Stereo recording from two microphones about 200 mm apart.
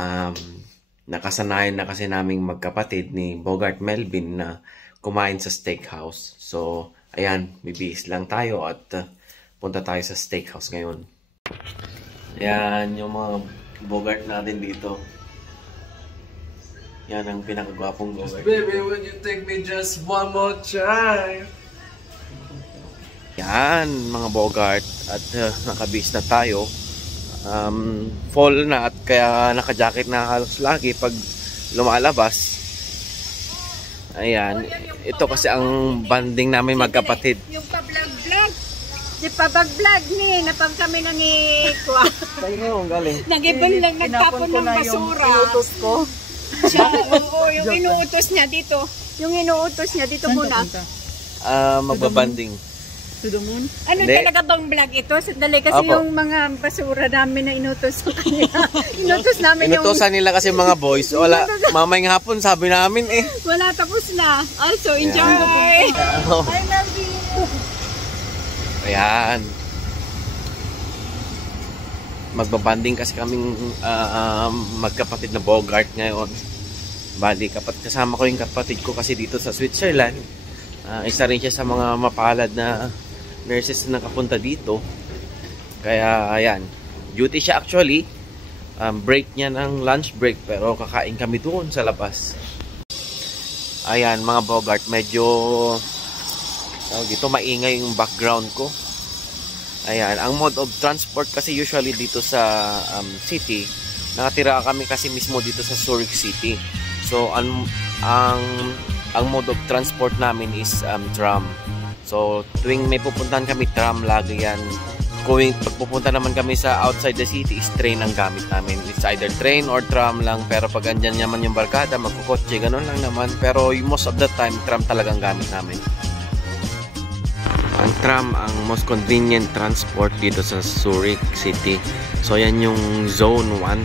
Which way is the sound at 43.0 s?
35° right (ahead or behind).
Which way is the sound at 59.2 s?
15° right (ahead or behind).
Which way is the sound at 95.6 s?
5° left (ahead or behind).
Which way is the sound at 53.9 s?
40° right (ahead or behind).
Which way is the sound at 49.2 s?
10° right (ahead or behind).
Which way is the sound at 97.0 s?
5° right (ahead or behind).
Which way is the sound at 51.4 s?
Centre (ahead or behind).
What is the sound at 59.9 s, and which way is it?
Speech, 5° left (ahead or behind).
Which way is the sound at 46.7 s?
35° right (ahead or behind).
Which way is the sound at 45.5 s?
10° right (ahead or behind).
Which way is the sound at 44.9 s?
35° right (ahead or behind).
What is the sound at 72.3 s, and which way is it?
Speech, centre (ahead or behind).